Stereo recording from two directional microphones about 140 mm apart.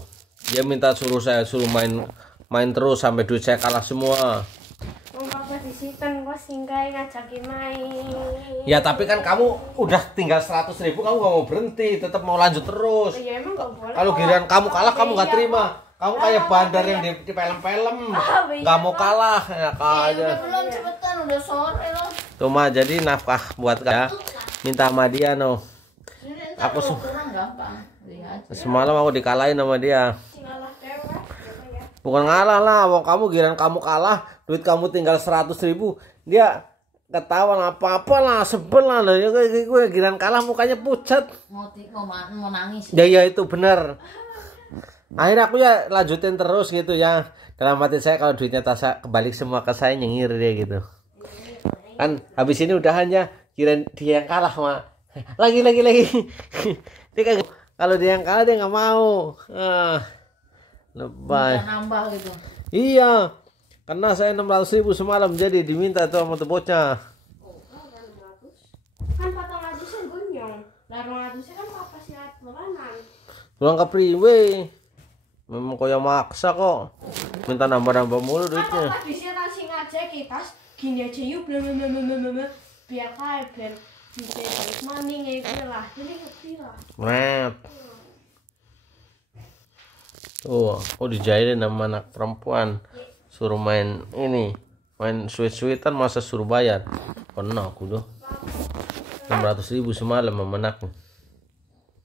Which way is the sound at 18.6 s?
5° right (ahead or behind).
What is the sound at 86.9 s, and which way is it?
Speech, 20° left (ahead or behind).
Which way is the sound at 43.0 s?
10° right (ahead or behind).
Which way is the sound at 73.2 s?
35° left (ahead or behind).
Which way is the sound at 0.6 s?
5° right (ahead or behind).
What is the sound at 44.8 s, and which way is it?
Speech, 30° right (ahead or behind).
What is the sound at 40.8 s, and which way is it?
A man's voice, 10° right (ahead or behind).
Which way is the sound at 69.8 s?
40° left (ahead or behind).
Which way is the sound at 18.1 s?
10° left (ahead or behind).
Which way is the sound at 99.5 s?
5° right (ahead or behind).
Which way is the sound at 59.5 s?
40° left (ahead or behind).